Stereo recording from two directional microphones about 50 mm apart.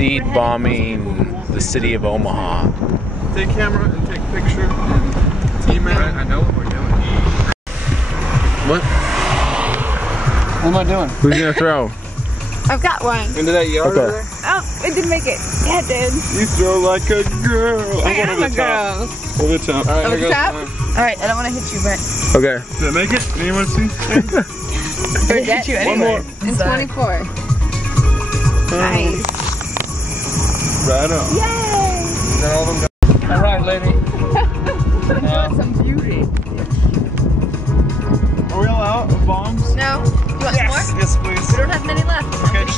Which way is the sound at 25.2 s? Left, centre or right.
Right.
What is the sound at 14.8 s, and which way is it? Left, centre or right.
Speech, right.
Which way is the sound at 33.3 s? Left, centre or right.
Left.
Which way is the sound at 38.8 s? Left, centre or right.
Left.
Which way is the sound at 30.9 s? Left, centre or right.
Right.